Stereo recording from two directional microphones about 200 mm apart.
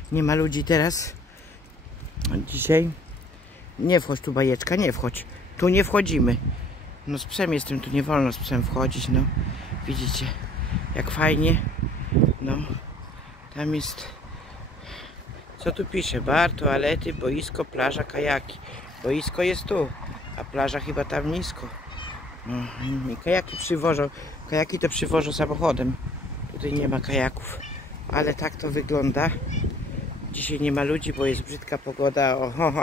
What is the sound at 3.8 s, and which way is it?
Speech, 25° left (ahead or behind).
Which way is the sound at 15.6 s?
Centre (ahead or behind).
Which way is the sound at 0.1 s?
15° left (ahead or behind).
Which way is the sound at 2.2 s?
10° right (ahead or behind).